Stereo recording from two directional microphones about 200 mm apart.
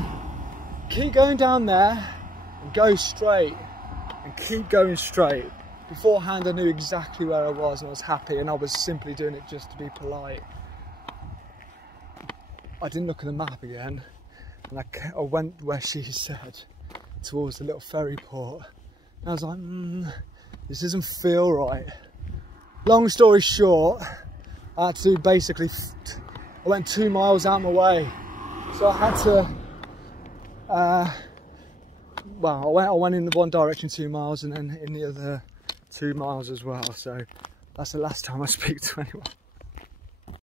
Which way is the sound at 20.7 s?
20° right (ahead or behind).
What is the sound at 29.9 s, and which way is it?
Vehicle, 50° left (ahead or behind).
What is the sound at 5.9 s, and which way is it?
Speech, 20° right (ahead or behind).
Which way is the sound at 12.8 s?
20° right (ahead or behind).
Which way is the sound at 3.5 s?
45° right (ahead or behind).